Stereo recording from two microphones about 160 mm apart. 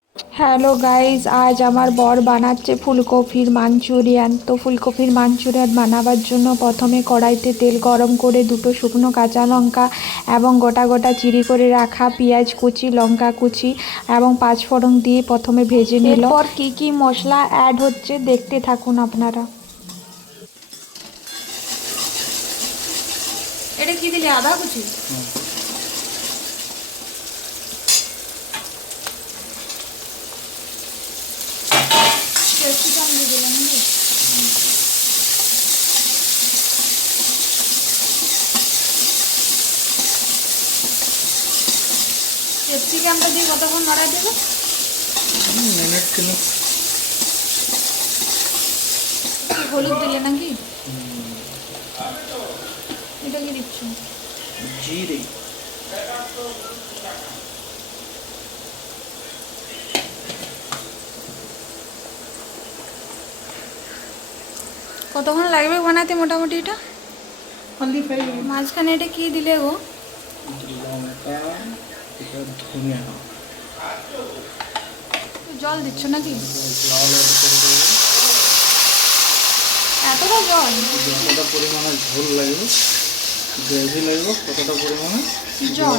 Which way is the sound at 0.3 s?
35° left (ahead or behind).